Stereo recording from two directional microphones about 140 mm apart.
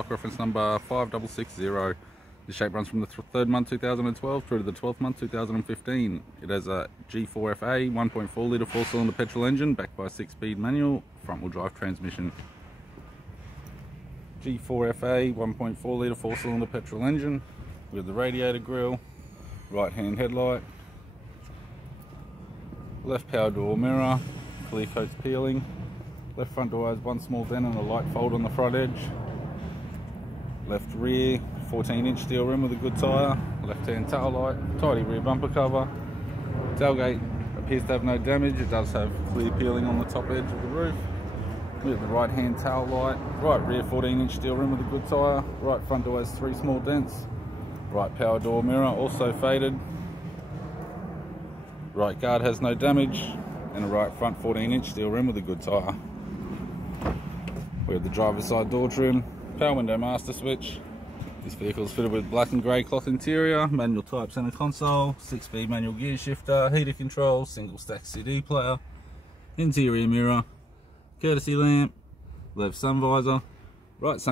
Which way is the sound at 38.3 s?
15° left (ahead or behind).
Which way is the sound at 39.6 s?
20° right (ahead or behind).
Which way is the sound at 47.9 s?
10° left (ahead or behind).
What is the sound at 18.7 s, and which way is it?
Speech, 10° right (ahead or behind).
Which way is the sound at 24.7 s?
15° left (ahead or behind).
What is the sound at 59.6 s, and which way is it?
Speech, 10° left (ahead or behind).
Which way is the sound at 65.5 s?
15° left (ahead or behind).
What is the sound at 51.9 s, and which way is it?
A man's voice, 5° left (ahead or behind).